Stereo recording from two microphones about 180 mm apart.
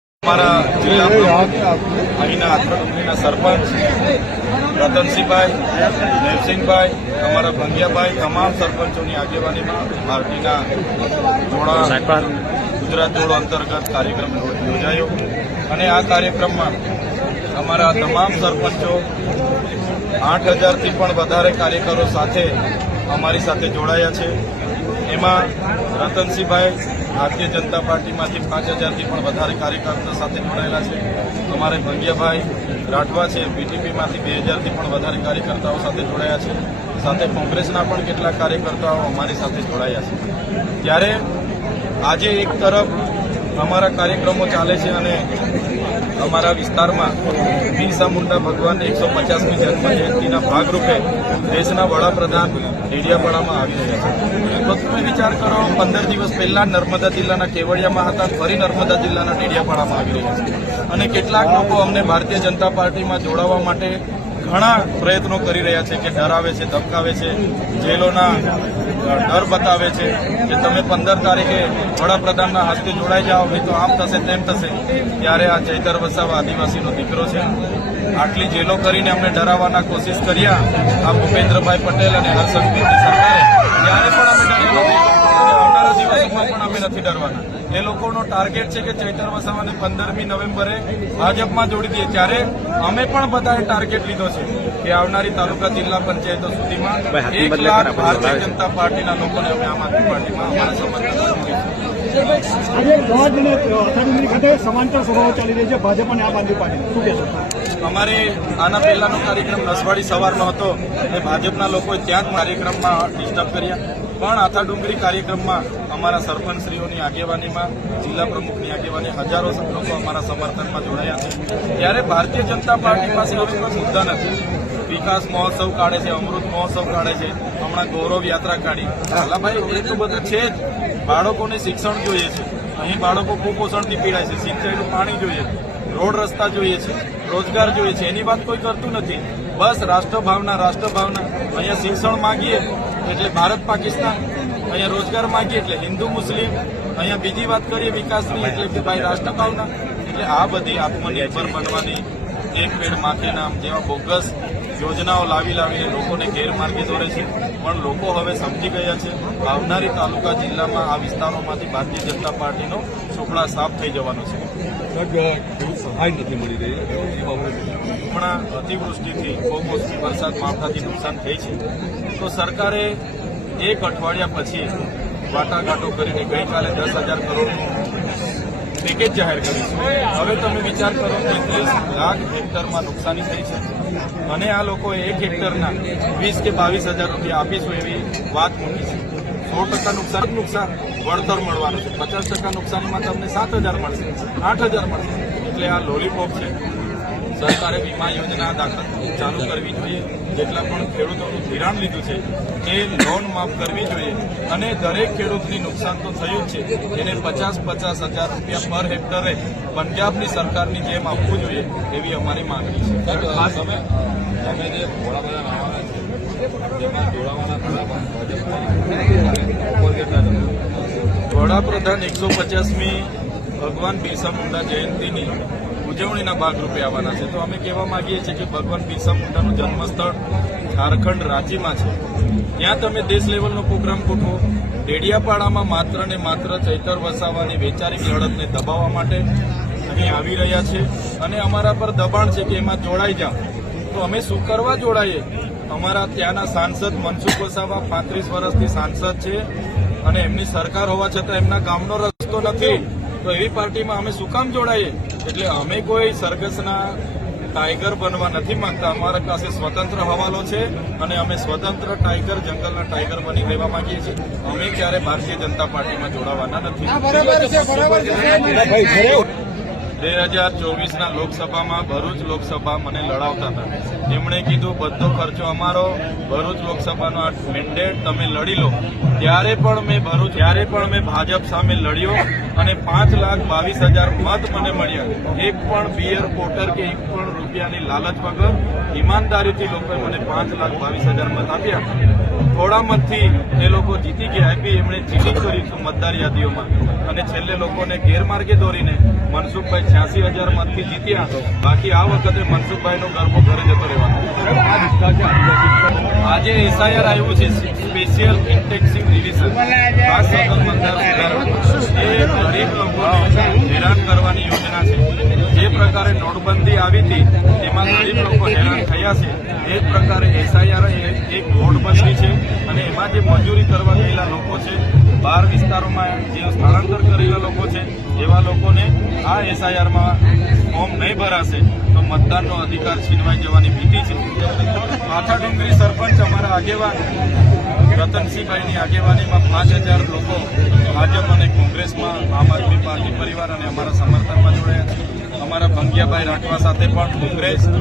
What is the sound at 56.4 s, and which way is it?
A man's voice, centre (ahead or behind).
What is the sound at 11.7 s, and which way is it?
Speech, centre (ahead or behind).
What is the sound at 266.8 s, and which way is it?
A man's voice, 55° left (ahead or behind).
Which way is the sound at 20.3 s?
Centre (ahead or behind).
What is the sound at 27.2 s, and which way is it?
Speech, centre (ahead or behind).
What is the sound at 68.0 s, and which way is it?
A man's voice, centre (ahead or behind).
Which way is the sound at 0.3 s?
Centre (ahead or behind).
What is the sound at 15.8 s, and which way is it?
Speech, centre (ahead or behind).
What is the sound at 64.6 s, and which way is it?
A man's voice, centre (ahead or behind).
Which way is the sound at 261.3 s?
Centre (ahead or behind).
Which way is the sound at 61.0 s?
Centre (ahead or behind).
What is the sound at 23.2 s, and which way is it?
Speech, centre (ahead or behind).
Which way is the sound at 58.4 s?
Centre (ahead or behind).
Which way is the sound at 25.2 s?
Centre (ahead or behind).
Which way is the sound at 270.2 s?
5° right (ahead or behind).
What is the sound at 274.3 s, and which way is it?
Speech, centre (ahead or behind).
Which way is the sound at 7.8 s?
Centre (ahead or behind).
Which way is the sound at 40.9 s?
Centre (ahead or behind).